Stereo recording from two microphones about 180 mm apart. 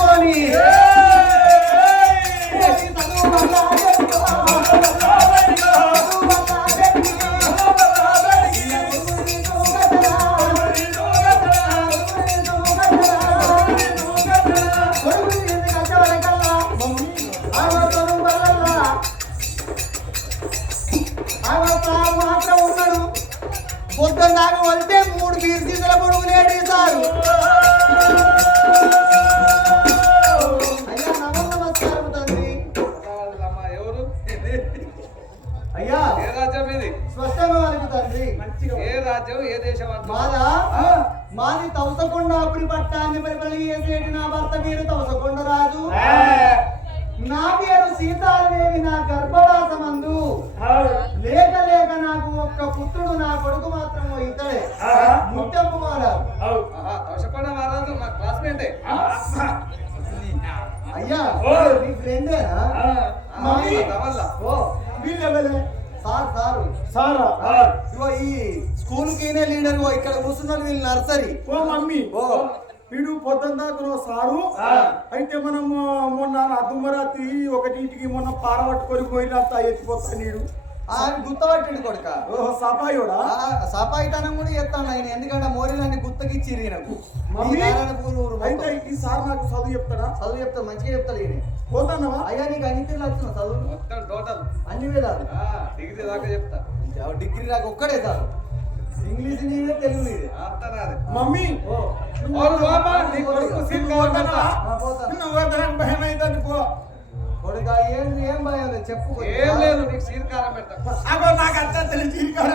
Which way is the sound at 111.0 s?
15° left (ahead or behind).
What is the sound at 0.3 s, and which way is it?
Crowd, 10° right (ahead or behind).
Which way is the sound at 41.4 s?
15° left (ahead or behind).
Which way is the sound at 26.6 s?
5° left (ahead or behind).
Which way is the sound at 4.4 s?
5° left (ahead or behind).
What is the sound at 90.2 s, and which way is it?
A man's voice, 20° left (ahead or behind).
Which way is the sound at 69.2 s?
15° left (ahead or behind).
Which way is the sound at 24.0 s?
15° left (ahead or behind).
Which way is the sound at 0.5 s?
5° left (ahead or behind).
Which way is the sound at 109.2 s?
Centre (ahead or behind).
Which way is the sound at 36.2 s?
5° right (ahead or behind).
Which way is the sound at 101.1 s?
15° left (ahead or behind).